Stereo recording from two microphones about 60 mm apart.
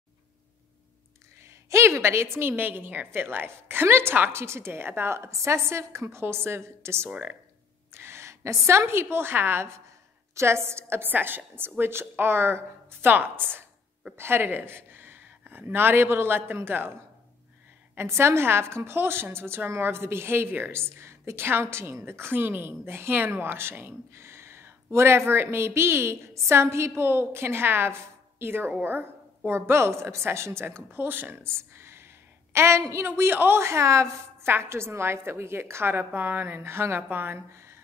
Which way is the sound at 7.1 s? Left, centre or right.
Right.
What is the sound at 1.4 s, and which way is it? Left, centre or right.
A woman's voice, right.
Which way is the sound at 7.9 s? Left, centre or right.
Right.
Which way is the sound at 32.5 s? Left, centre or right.
Right.